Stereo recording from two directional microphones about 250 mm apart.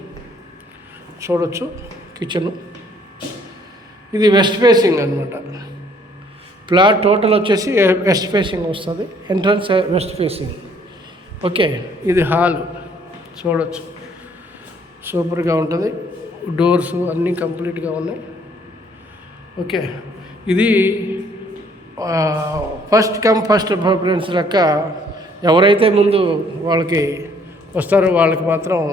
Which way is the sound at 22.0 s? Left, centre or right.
Centre.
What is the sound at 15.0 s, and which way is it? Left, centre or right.
Speech, centre.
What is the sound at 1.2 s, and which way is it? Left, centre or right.
A man's voice, centre.